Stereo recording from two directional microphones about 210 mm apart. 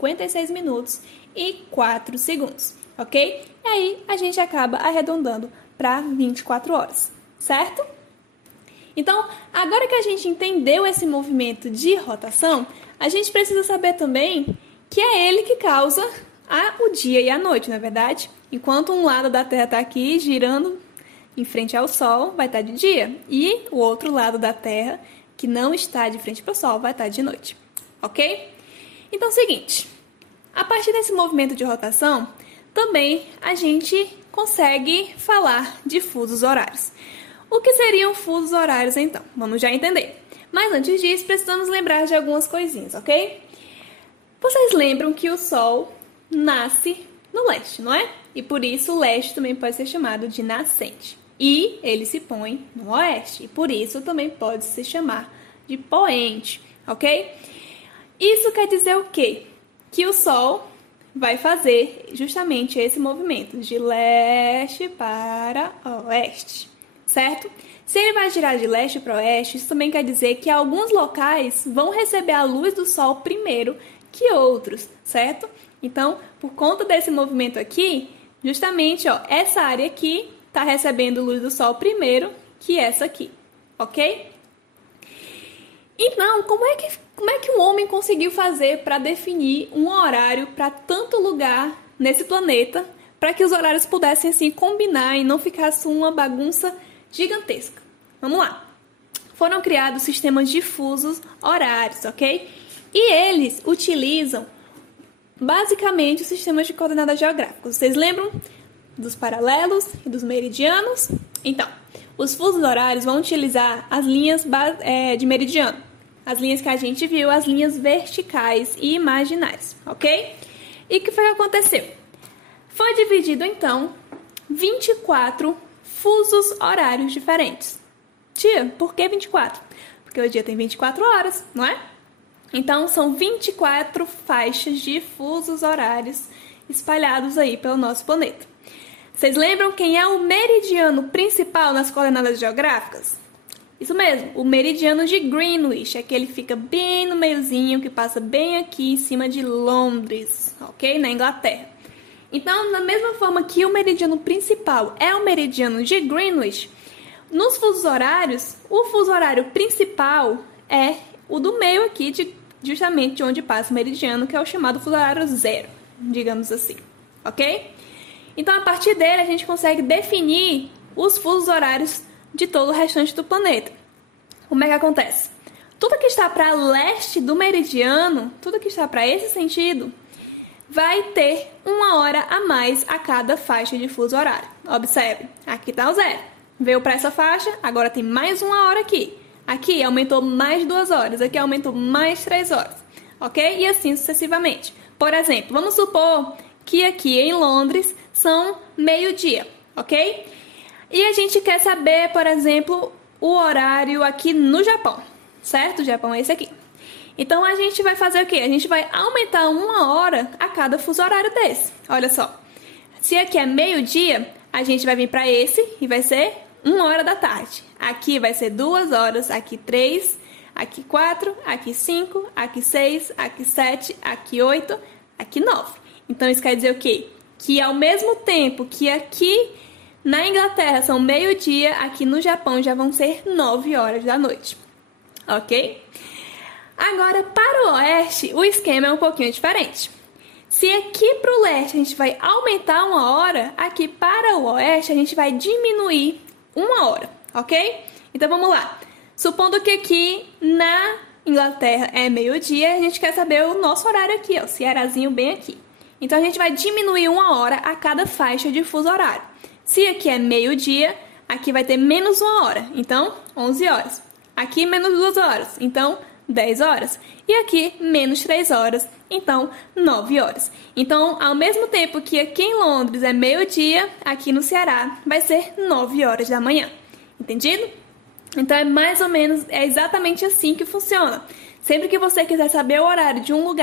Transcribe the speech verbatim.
cinquenta e seis minutos e quatro segundos, ok? E aí, a gente acaba arredondando para vinte e quatro horas, certo? Então, agora que a gente entendeu esse movimento de rotação, a gente precisa saber também que é ele que causa a, o dia e a noite, não é verdade? Enquanto um lado da Terra está aqui girando em frente ao Sol, vai estar de dia. E o outro lado da Terra, que não está de frente para o Sol, vai estar de noite, ok? Então, é o seguinte, a partir desse movimento de rotação, também a gente consegue falar de fusos horários. O que seriam fusos horários, então? Vamos já entender. Mas antes disso, precisamos lembrar de algumas coisinhas, ok? Vocês lembram que o Sol nasce no leste, não é? E por isso o leste também pode ser chamado de nascente. E ele se põe no oeste, e por isso também pode se chamar de poente, ok? Isso quer dizer o quê? Que o Sol vai fazer justamente esse movimento de leste para oeste. Certo? Se ele vai girar de leste para oeste, isso também quer dizer que alguns locais vão receber a luz do Sol primeiro que outros, certo? Então, por conta desse movimento aqui, justamente, ó, essa área aqui está recebendo luz do Sol primeiro que essa aqui, ok? Então, como é que, como é que o homem conseguiu fazer para definir um horário para tanto lugar nesse planeta, para que os horários pudessem assim combinar e não ficasse uma bagunça gigantesca? Vamos lá. Foram criados sistemas de fusos horários, ok? E eles utilizam basicamente os sistemas de coordenadas geográficas. Vocês lembram dos paralelos e dos meridianos? Então, os fusos horários vão utilizar as linhas de meridiano, as linhas que a gente viu, as linhas verticais e imaginárias, ok? E o que foi que aconteceu? Foi dividido, então, vinte e quatro fusos horários diferentes. Tia, por que vinte e quatro? Porque o dia tem vinte e quatro horas, não é? Então, são vinte e quatro faixas de fusos horários espalhados aí pelo nosso planeta. Vocês lembram quem é o meridiano principal nas coordenadas geográficas? Isso mesmo, o meridiano de Greenwich, aquele que fica bem no meiozinho, que passa bem aqui em cima de Londres, ok? Na Inglaterra. Então, da mesma forma que o meridiano principal é o meridiano de Greenwich, nos fusos horários, o fuso horário principal é o do meio aqui, de, justamente de onde passa o meridiano, que é o chamado fuso horário zero, digamos assim, ok? Então, a partir dele, a gente consegue definir os fusos horários de todo o restante do planeta. Como é que acontece? Tudo que está para leste do meridiano, tudo que está para esse sentido, vai ter uma hora a mais a cada faixa de fuso horário. Observe, aqui está o zero. Veio para essa faixa, agora tem mais uma hora aqui. Aqui aumentou mais duas horas, aqui aumentou mais três horas, ok? E assim sucessivamente. Por exemplo, vamos supor que aqui em Londres são meio-dia, ok? E a gente quer saber, por exemplo, o horário aqui no Japão, certo? O Japão é esse aqui. Então, a gente vai fazer o quê? A gente vai aumentar uma hora a cada fuso horário desse. Olha só. Se aqui é meio-dia, a gente vai vir para esse e vai ser uma hora da tarde. Aqui vai ser duas horas, aqui três, aqui quatro, aqui cinco, aqui seis, aqui sete, aqui oito, aqui nove. Então, isso quer dizer o quê? Que ao mesmo tempo que aqui na Inglaterra são meio-dia, aqui no Japão já vão ser nove horas da noite. Ok? Agora, para o oeste, o esquema é um pouquinho diferente. Se aqui para o leste a gente vai aumentar uma hora, aqui para o oeste a gente vai diminuir uma hora, ok? Então, vamos lá. Supondo que aqui na Inglaterra é meio-dia, a gente quer saber o nosso horário aqui, ó, o Cearazinho bem aqui. Então, a gente vai diminuir uma hora a cada faixa de fuso horário. Se aqui é meio-dia, aqui vai ter menos uma hora, então onze horas. Aqui menos duas horas, então dez horas. E aqui menos três horas, então nove horas. Então, ao mesmo tempo que aqui em Londres é meio-dia, aqui no Ceará vai ser nove horas da manhã. Entendido? Então, é mais ou menos, é exatamente assim que funciona. Sempre que você quiser saber o horário de um lugar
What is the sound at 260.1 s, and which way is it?
A woman's voice, 50° left (ahead or behind).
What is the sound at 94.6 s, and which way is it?
A woman's voice, 40° left (ahead or behind).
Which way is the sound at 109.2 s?
20° left (ahead or behind).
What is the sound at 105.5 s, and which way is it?
A woman's voice, 30° left (ahead or behind).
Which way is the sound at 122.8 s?
50° left (ahead or behind).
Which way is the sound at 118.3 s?
50° left (ahead or behind).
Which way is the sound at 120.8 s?
50° left (ahead or behind).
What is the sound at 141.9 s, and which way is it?
A woman's voice, 50° left (ahead or behind).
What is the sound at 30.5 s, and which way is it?
A woman's voice, 35° left (ahead or behind).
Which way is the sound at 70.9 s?
40° left (ahead or behind).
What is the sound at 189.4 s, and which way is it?
A woman's voice, 50° left (ahead or behind).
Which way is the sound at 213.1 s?
50° left (ahead or behind).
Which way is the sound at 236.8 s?
50° left (ahead or behind).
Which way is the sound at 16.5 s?
40° left (ahead or behind).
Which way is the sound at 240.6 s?
50° left (ahead or behind).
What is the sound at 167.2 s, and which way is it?
A woman's voice, 50° left (ahead or behind).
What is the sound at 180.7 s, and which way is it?
A woman's voice, 50° left (ahead or behind).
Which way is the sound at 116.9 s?
50° left (ahead or behind).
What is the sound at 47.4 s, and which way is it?
A woman's voice, 35° left (ahead or behind).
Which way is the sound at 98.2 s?
45° left (ahead or behind).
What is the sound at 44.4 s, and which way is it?
A woman's voice, 40° left (ahead or behind).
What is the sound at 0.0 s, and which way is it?
A woman's voice, 30° left (ahead or behind).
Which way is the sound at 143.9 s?
50° left (ahead or behind).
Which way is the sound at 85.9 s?
40° left (ahead or behind).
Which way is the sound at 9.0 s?
30° left (ahead or behind).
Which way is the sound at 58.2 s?
35° left (ahead or behind).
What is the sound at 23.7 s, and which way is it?
A woman's voice, 45° left (ahead or behind).